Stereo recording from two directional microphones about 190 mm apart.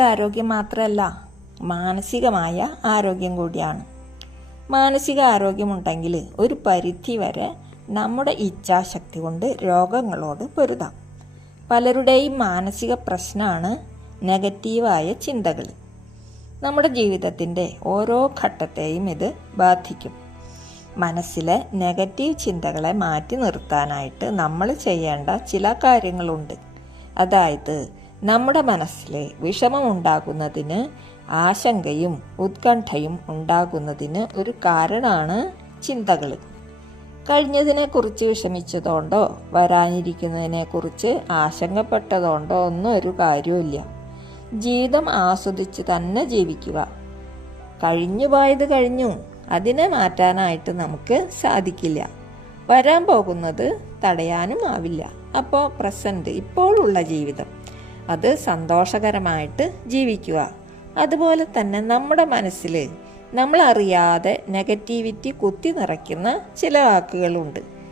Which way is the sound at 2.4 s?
20° right (ahead or behind).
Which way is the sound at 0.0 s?
25° right (ahead or behind).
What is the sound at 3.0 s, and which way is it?
A woman's voice, 30° right (ahead or behind).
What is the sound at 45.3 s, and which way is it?
A woman's voice, 20° right (ahead or behind).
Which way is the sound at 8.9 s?
15° right (ahead or behind).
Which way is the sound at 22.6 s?
20° right (ahead or behind).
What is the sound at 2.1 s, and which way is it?
Speech, 35° right (ahead or behind).